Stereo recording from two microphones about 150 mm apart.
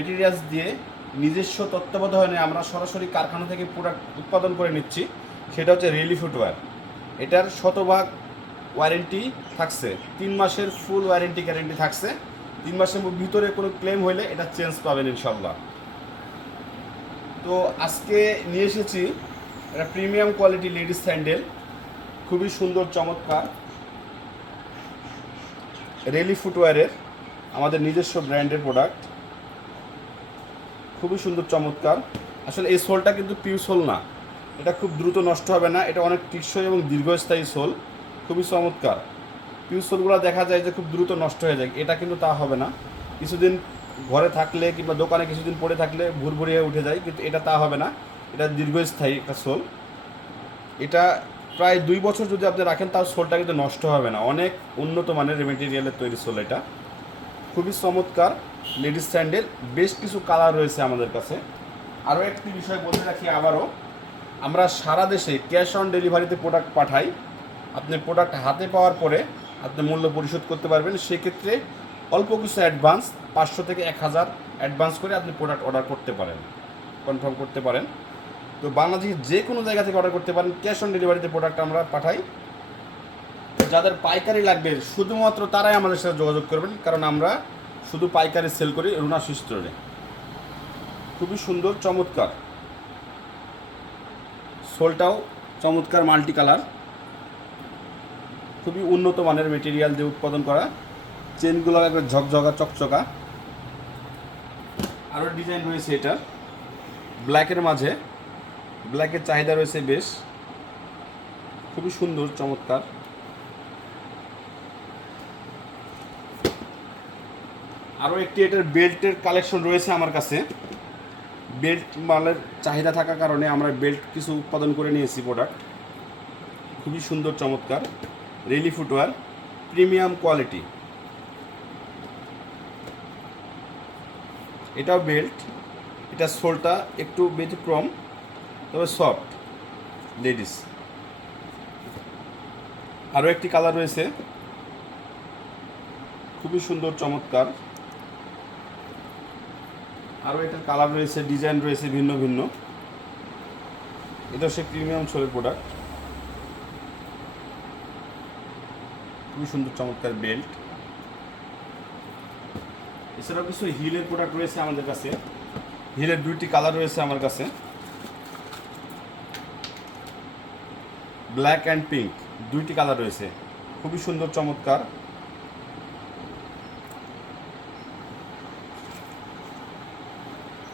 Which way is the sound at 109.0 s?
10° left (ahead or behind).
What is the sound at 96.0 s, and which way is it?
Speech, 75° left (ahead or behind).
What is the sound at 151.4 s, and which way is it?
Speech, 5° left (ahead or behind).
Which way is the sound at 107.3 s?
10° left (ahead or behind).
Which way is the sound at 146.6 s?
10° left (ahead or behind).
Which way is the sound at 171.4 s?
5° right (ahead or behind).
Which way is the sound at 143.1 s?
10° left (ahead or behind).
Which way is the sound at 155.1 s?
5° right (ahead or behind).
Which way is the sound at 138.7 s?
5° left (ahead or behind).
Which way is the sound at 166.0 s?
Centre (ahead or behind).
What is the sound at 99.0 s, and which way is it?
A man's voice, 5° left (ahead or behind).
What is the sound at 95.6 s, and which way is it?
Speech, 50° left (ahead or behind).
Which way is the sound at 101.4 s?
25° left (ahead or behind).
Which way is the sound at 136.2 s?
Centre (ahead or behind).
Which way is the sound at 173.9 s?
Centre (ahead or behind).